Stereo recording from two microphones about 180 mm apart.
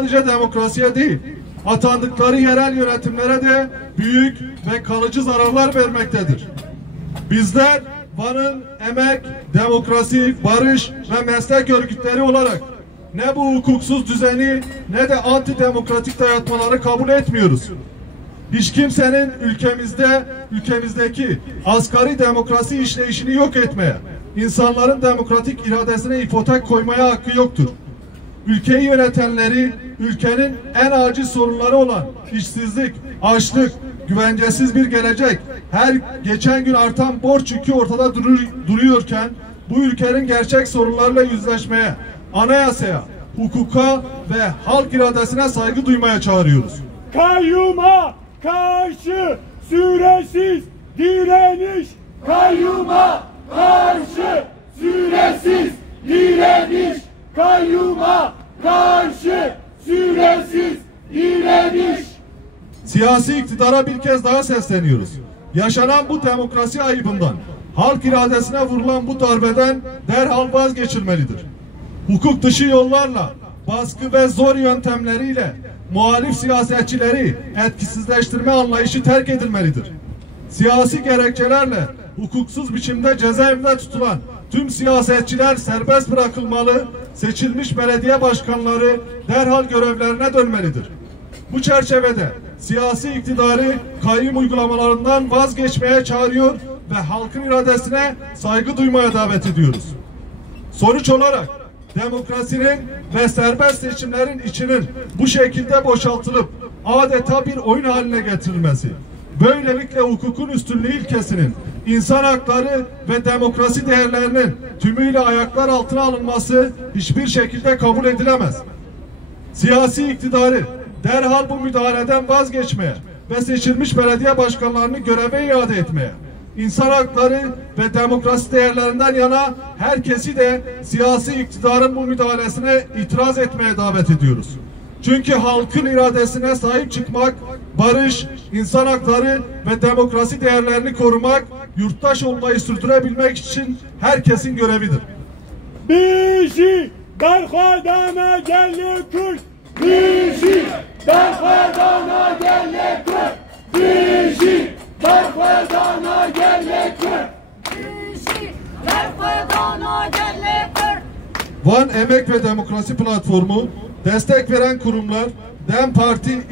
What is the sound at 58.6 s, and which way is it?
A man's voice, 40° left (ahead or behind).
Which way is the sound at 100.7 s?
40° left (ahead or behind).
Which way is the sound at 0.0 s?
40° left (ahead or behind).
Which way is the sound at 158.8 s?
15° left (ahead or behind).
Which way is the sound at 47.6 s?
40° left (ahead or behind).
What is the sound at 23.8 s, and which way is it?
A man's voice, 40° left (ahead or behind).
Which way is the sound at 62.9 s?
40° left (ahead or behind).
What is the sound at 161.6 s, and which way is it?
A man's voice, 40° left (ahead or behind).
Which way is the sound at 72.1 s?
40° left (ahead or behind).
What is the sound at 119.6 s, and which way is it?
A man's voice, 40° left (ahead or behind).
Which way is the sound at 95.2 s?
40° left (ahead or behind).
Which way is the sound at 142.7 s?
40° left (ahead or behind).